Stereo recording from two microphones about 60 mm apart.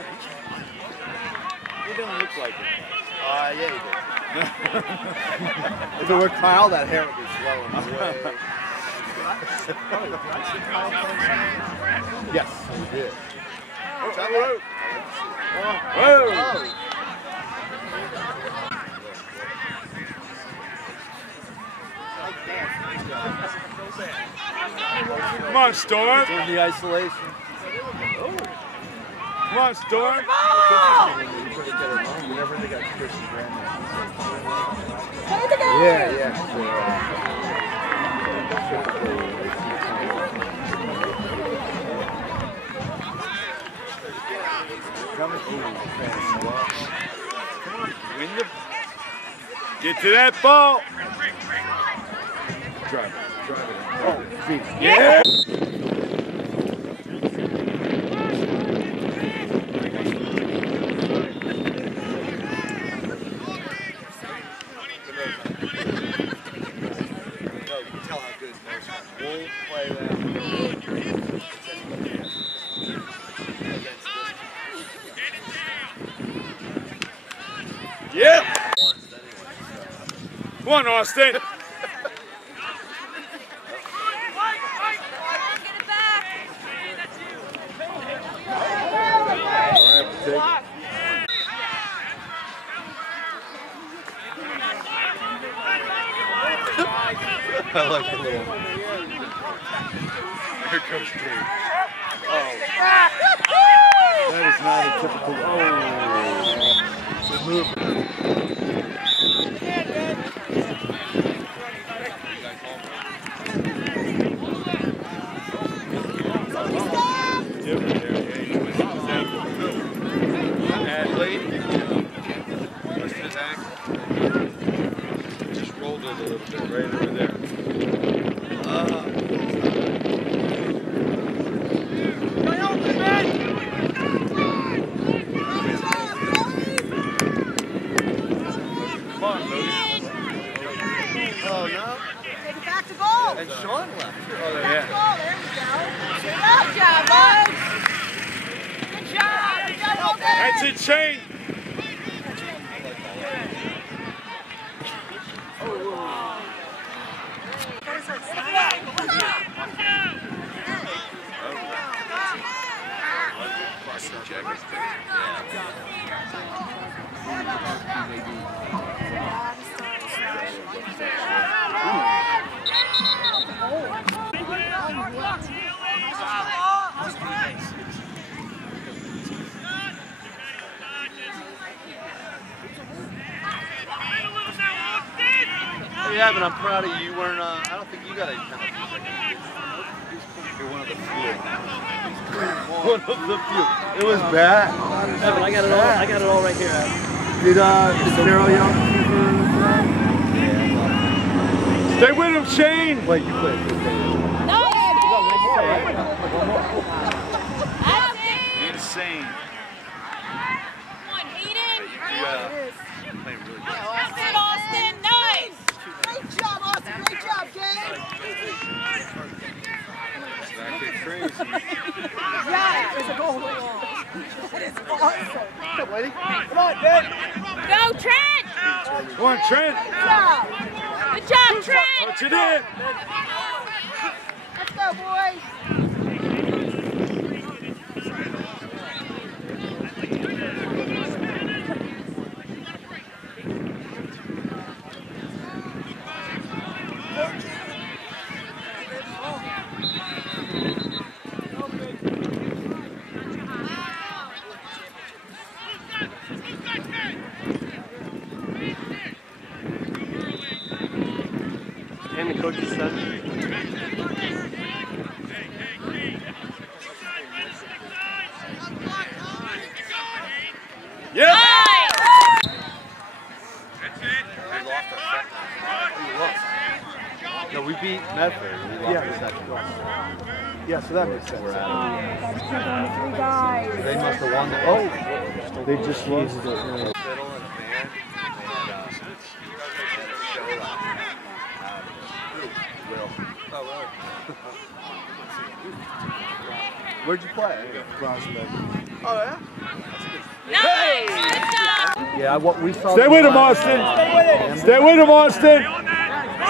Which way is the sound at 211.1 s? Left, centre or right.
Right.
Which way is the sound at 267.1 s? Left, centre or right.
Centre.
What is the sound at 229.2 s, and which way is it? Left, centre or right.
Speech, left.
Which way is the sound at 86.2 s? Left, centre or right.
Centre.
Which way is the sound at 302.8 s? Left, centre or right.
Left.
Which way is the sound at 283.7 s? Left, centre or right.
Left.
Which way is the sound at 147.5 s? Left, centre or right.
Right.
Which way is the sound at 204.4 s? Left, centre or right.
Right.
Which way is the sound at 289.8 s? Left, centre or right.
Centre.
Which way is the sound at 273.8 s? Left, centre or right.
Centre.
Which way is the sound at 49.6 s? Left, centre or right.
Left.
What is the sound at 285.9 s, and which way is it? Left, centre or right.
Speech, right.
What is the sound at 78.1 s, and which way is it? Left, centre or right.
Chop, left.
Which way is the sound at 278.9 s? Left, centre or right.
Left.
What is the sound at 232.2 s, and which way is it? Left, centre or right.
Speech, left.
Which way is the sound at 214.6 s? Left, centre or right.
Right.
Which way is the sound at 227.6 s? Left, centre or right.
Centre.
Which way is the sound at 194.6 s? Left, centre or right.
Right.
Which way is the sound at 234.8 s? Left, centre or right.
Right.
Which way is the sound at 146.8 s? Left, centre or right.
Right.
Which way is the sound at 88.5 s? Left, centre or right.
Right.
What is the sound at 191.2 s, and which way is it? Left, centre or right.
Vehicle, centre.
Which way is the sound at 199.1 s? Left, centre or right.
Right.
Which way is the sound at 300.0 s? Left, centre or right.
Centre.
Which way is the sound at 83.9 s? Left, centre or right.
Centre.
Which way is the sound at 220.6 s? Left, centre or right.
Centre.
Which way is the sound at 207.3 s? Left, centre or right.
Right.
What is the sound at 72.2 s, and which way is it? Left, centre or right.
Vehicle, centre.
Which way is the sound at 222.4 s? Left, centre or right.
Right.